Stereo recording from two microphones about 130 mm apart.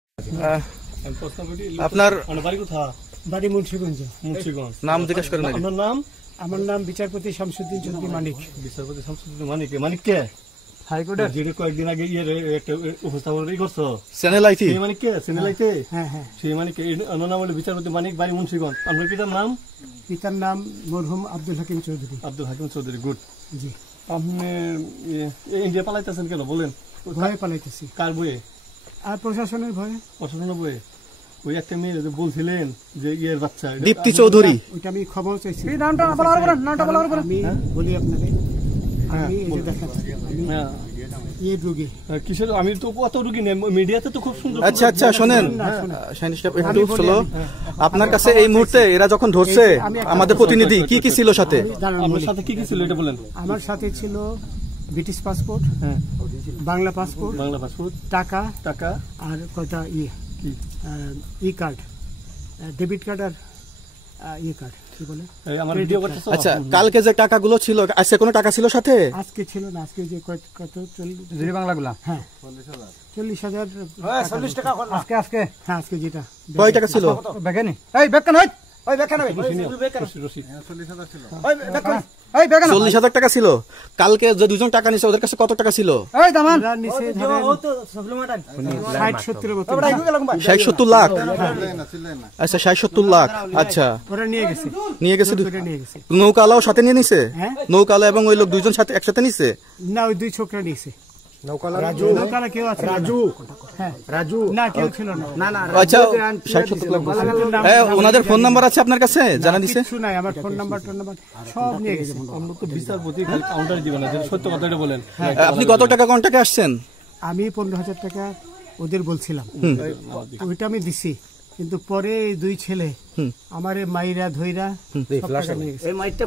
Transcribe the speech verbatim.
আপনার বাড়ি কোথায়? বাড়ি মুন্সিগঞ্জ। মুন্সিগঞ্জ। নাম জিজ্ঞেস করেন। আমার নাম আমার নাম বিচারপতি শামসুদ্দিন চৌধুরী মানিক। বিচারপতি শামসুদ্দিন মানিক। মানিক কে? হাইকোর্টের যেটা কয়েকদিন আগে ইয়ে একটা উপস্থাপন করছো চ্যানেল আইতে। সেই মানিক কে? চ্যানেল আইতে। হ্যাঁ হ্যাঁ সেই মানিক নাম হলো বিচারপতি মানিক, বাড়ি মুন্সিগঞ্জ। আপনার পিতার নাম? পিতার নাম মরহুম আব্দুল হাকিম চৌধুরী। আব্দুল হাকিম চৌধুরী। গুড। জি। আপনি ইন্ডিয়া পালাইতেছেন কেন বলেন? ভয়ে পালাইতেছি। কার ভয়ে? আর প্রশাসনের ভয়ে। প্রশাসনের ভয়ে। ওই একটা মেয়ে বলছিলেন যে ইয়ের বাচ্চা দীপ্তি চৌধুরী, ওইটা আমি খবর চাইছি। এই নামটা বলার পরে নামটা বলার পরে আমি বলি আপনাকে, আমি এই যে দেখেন হ্যাঁ এই রোগী কিসের, আমি তো কত রোগী নেই মিডিয়াতে তো খুব সুন্দর। আচ্ছা আচ্ছা শুনেন শাইন স্টাফ একটু স্লো। আপনার কাছে এই মুহূর্তে এরা যখন ধরছে আমাদের প্রতিনিধি কি কি ছিল সাথে? আপনার সাথে কি কি ছিল এটা বলেন। আমার সাথে ছিল ব্রিটিশ পাসপোর্ট, হ্যাঁ বাংলা পাসপোর্ট, বাংলা পাসপোর্ট, টাকা টাকা আর কয়টা ই ই কার্ড, ডেবিট কার্ড আর ই কার্ড কি বলে আমার ভিডিও করতেছ। আচ্ছা কালকে যে টাকাগুলো ছিল আজকে কোনো টাকা ছিল সাথে? আজকে ছিল না, আজকে যে কত কত চল্লিশ বাংলাগুলা, হ্যাঁ চল্লিশ হাজার চল্লিশ টাকা আজকে আজকে হ্যাঁ আজকে যেটা কয় টাকা ছিল বেগানি? এই বেগান হই ওই বেগান হই চল্লিশ হাজার ছিল। ওই বেগান এই বেগান চল্লিশ হাজার টাকা ছিল। কালকে যে দুজন টাকা নিছে ওদের কাছে কত টাকা ছিল? এই দামান নিছে ধরেন ষাট সত্তর মত ষাট সত্তর লাখ। আচ্ছা ষাট সত্তর লাখ। আচ্ছা ওরা নিয়ে গেছে নিয়ে গেছে নৌকালাও সাথে নিয়ে নিছে? নৌকালা এবং ওই লোক দুইজন সাথে একসাথে নিছে না? ওই দুই ছোকরা নিছে। নৌকালা রাজু নৌকালা কেউ আছে? রাজু হ্যাঁ রাজু না কেউ ছিল না। না না আচ্ছা ষাট সত্তর লাখ। হ্যাঁ ওনাদের ফোন নাম্বার আছে আপনার কাছে? জানা দিছে? কিছু নাই, আমার ফোন নাম্বার টোন নাম্বার সব নিয়ে গেছে। আমরা তো বিচারপতি খালি কাউন্টার দিবেন না, সত্য কথাটা বলেন। আপনি কত টাকা কন্টাক্টে আসছেন? আমি পনেরো হাজার টাকা ওদের বলছিলাম, ওইটা আমি দিছি, কিন্তু পরে দুই ছেলে আমারে মাইরা ধইরা সব টাকা নিয়ে গেছে। এই মাইরটা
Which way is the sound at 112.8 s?
30° right (ahead or behind).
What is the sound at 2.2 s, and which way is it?
A man's voice, 70° right (ahead or behind).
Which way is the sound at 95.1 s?
30° right (ahead or behind).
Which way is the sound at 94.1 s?
15° right (ahead or behind).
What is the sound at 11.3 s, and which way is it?
Speech, 65° right (ahead or behind).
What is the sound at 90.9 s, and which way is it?
Speech, 20° right (ahead or behind).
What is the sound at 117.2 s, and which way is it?
Speech, 20° right (ahead or behind).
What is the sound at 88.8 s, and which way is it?
Speech, 15° right (ahead or behind).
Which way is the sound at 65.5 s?
40° right (ahead or behind).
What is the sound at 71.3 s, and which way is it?
Speech, 5° right (ahead or behind).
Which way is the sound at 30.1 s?
35° right (ahead or behind).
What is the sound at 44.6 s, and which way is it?
Speech, 25° right (ahead or behind).